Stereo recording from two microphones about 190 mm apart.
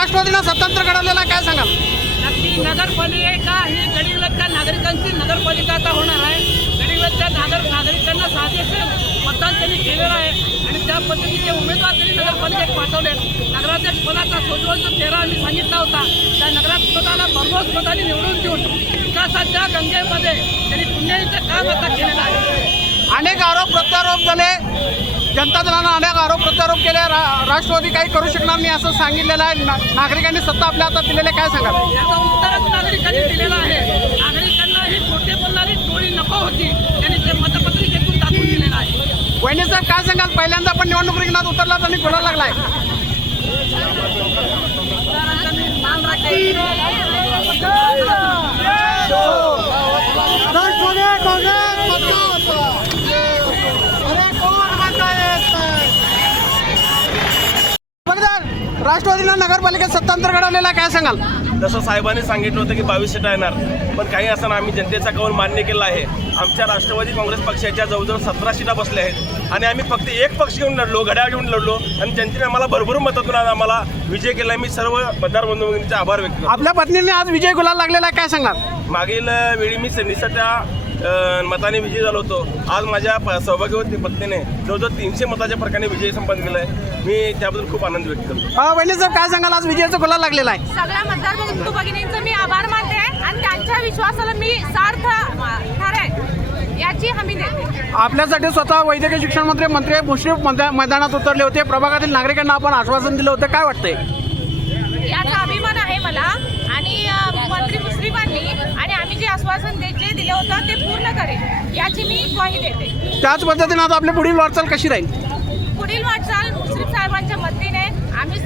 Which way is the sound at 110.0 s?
Centre (ahead or behind).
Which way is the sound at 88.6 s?
15° right (ahead or behind).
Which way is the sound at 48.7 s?
Centre (ahead or behind).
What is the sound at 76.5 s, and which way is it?
A man's voice, 15° right (ahead or behind).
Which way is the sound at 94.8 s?
Centre (ahead or behind).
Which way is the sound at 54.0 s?
30° right (ahead or behind).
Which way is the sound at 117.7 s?
5° right (ahead or behind).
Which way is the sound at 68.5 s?
5° left (ahead or behind).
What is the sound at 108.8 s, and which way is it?
Vehicle, centre (ahead or behind).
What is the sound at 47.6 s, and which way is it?
Vehicle, 15° right (ahead or behind).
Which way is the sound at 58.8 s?
20° right (ahead or behind).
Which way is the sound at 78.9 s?
5° left (ahead or behind).